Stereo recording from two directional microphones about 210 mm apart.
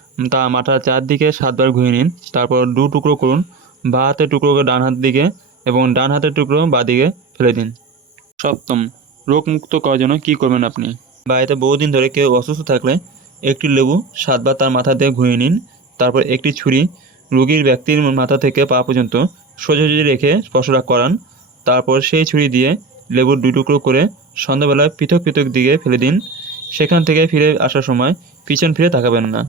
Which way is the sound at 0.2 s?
40° right (ahead or behind).